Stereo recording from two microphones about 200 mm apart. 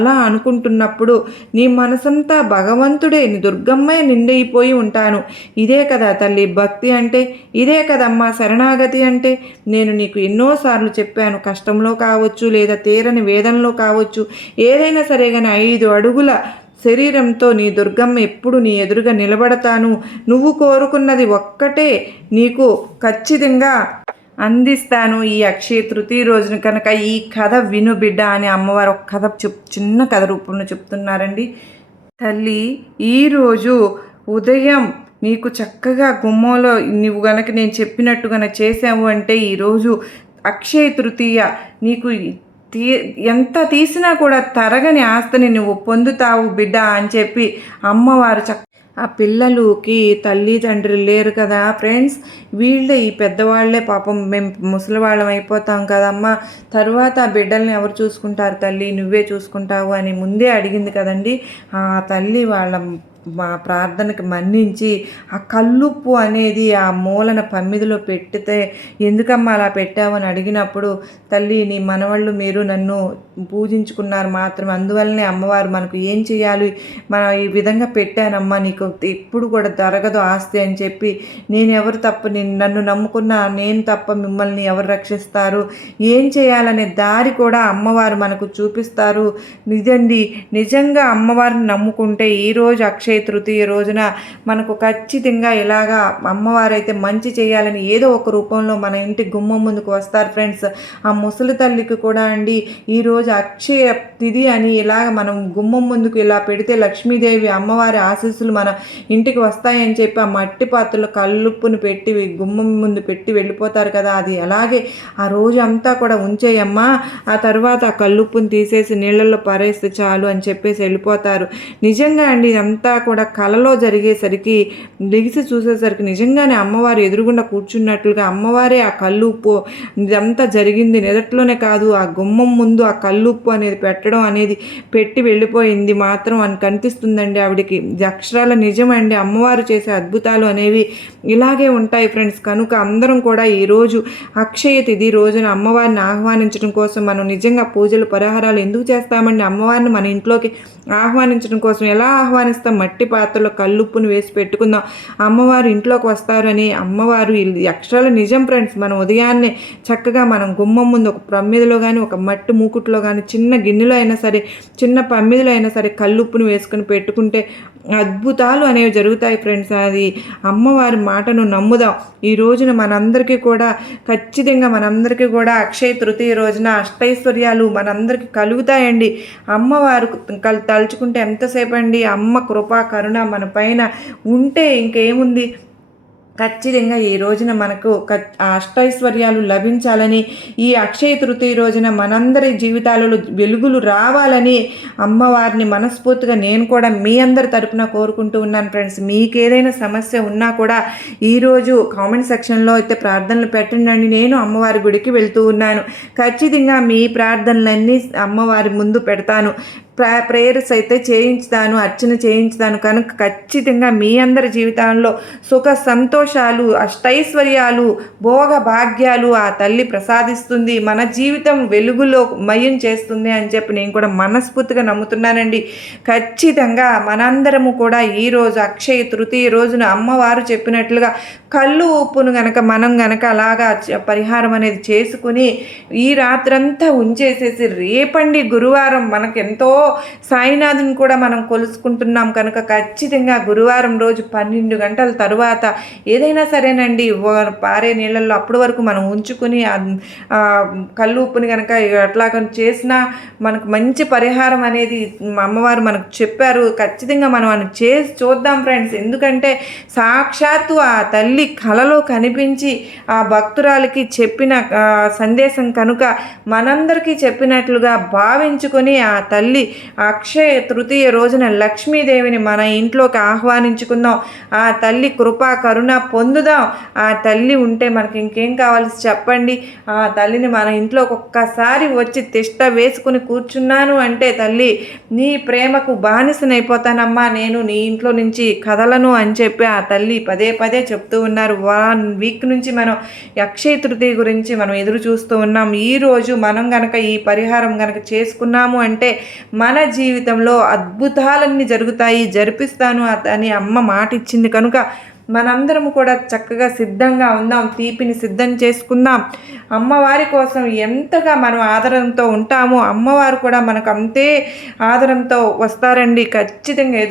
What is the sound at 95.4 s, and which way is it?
Speech, 5° left (ahead or behind).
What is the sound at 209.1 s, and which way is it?
A woman's voice, 10° left (ahead or behind).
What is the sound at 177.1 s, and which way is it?
Speech, 15° left (ahead or behind).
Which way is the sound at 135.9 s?
30° left (ahead or behind).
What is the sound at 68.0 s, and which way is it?
Speech, 15° left (ahead or behind).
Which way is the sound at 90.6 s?
10° left (ahead or behind).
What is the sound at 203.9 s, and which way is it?
Speech, 15° left (ahead or behind).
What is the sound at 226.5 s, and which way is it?
A woman's voice, centre (ahead or behind).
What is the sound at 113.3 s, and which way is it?
A woman's voice, 20° left (ahead or behind).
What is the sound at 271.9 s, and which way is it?
Speech, 5° left (ahead or behind).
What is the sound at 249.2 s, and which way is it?
A woman's voice, centre (ahead or behind).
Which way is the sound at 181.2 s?
Centre (ahead or behind).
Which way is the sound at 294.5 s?
5° left (ahead or behind).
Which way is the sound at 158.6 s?
25° left (ahead or behind).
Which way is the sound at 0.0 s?
25° left (ahead or behind).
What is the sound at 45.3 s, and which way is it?
Speech, 10° left (ahead or behind).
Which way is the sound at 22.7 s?
15° left (ahead or behind).